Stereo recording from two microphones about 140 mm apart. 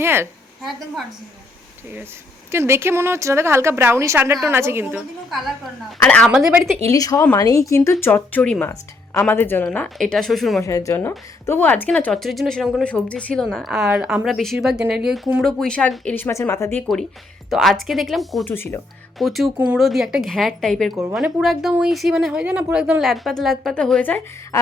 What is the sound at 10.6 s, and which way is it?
Speech, 25° left (ahead or behind).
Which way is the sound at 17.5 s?
Centre (ahead or behind).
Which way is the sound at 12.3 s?
Centre (ahead or behind).